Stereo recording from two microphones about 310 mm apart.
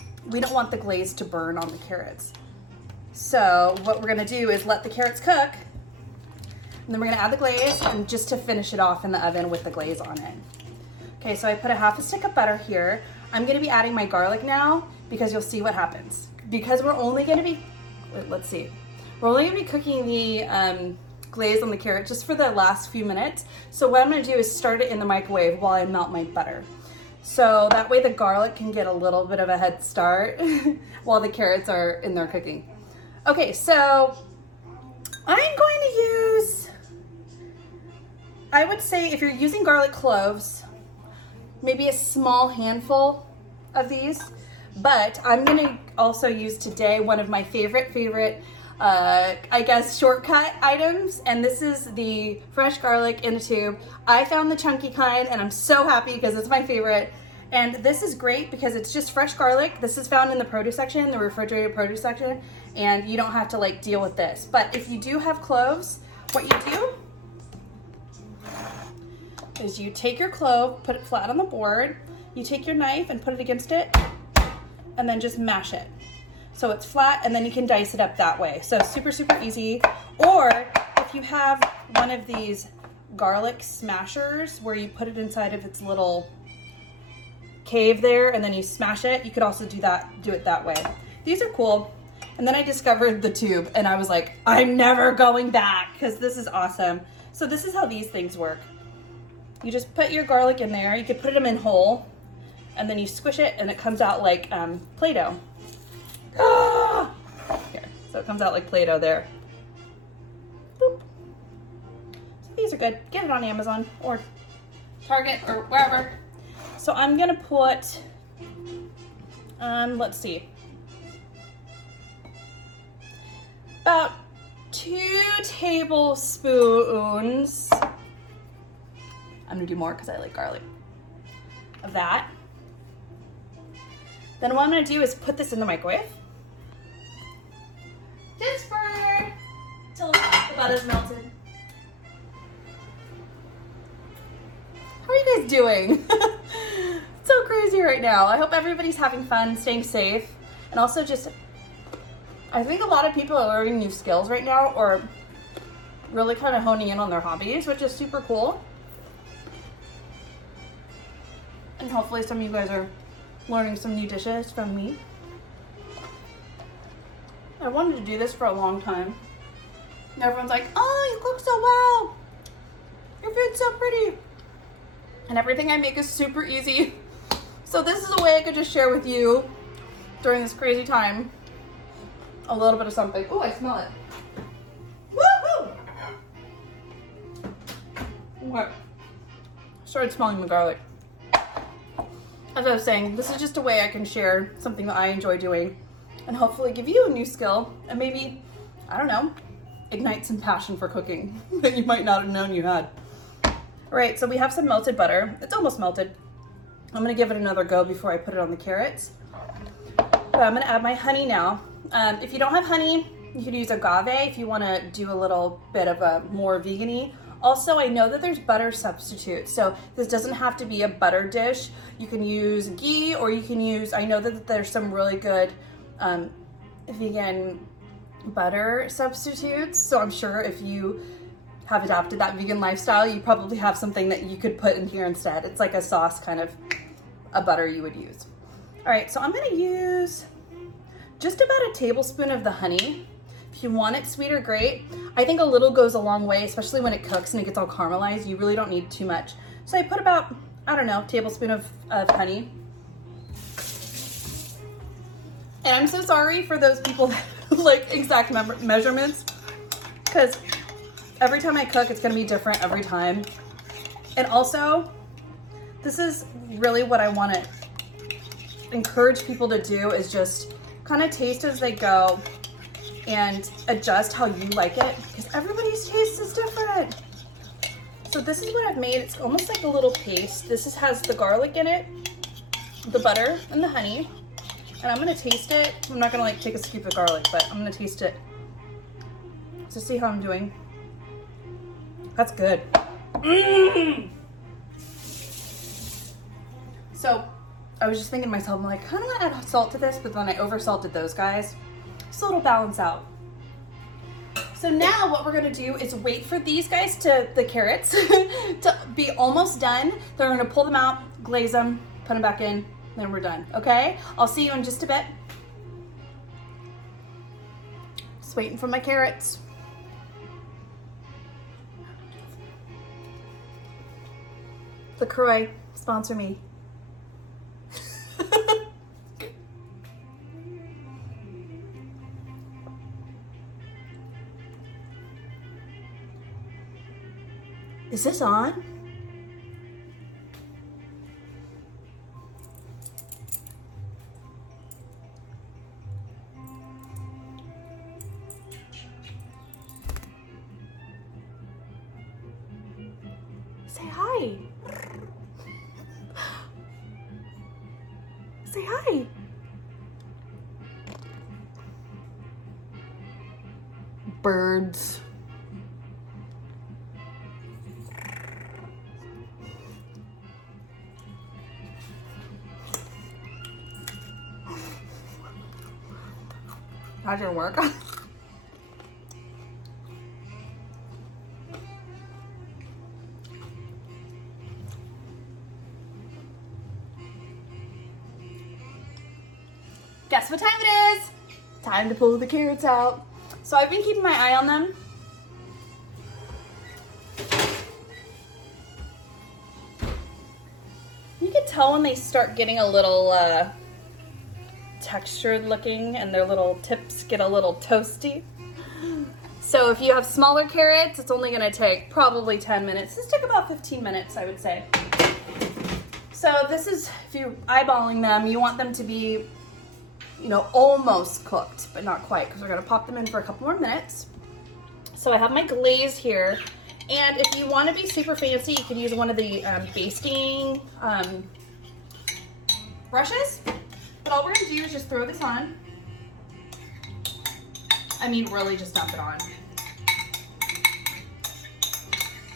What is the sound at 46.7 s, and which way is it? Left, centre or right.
A woman's voice, centre.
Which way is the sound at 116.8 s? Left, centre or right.
Centre.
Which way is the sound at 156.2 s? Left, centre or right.
Centre.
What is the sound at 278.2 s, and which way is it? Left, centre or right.
Speech, centre.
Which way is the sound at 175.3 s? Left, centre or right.
Centre.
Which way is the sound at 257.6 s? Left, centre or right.
Centre.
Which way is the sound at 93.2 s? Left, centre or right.
Centre.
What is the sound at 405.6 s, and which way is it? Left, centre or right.
A woman's voice, centre.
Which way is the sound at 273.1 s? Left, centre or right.
Centre.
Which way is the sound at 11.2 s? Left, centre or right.
Centre.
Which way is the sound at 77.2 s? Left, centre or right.
Centre.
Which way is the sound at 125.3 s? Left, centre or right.
Centre.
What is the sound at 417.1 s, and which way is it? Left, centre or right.
A woman's voice, centre.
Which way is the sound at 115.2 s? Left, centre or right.
Centre.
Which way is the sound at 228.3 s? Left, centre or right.
Centre.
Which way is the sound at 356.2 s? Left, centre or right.
Centre.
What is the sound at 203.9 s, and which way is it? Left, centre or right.
A woman's voice, centre.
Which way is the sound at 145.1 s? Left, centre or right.
Centre.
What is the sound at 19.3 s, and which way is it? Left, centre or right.
A woman's voice, centre.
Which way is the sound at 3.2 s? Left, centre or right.
Centre.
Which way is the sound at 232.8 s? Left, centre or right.
Centre.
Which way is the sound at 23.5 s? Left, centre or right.
Centre.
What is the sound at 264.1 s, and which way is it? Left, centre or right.
Speech, centre.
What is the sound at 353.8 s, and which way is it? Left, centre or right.
Speech, centre.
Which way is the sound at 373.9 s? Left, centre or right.
Centre.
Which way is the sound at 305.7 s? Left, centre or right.
Centre.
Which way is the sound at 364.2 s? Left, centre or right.
Centre.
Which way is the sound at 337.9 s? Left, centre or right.
Centre.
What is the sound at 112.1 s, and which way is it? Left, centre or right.
A woman's voice, centre.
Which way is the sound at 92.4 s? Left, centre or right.
Centre.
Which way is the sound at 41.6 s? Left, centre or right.
Centre.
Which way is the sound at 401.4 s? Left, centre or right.
Centre.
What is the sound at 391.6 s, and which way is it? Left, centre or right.
A woman's voice, centre.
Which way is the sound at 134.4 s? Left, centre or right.
Centre.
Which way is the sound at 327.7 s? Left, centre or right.
Centre.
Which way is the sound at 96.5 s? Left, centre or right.
Centre.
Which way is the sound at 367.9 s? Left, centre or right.
Centre.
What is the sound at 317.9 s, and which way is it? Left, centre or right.
Speech, centre.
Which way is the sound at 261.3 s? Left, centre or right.
Centre.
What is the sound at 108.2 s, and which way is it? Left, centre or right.
A woman's voice, centre.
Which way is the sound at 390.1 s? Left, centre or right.
Centre.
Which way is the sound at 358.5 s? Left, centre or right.
Centre.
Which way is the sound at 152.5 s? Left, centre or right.
Centre.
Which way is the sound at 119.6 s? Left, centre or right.
Centre.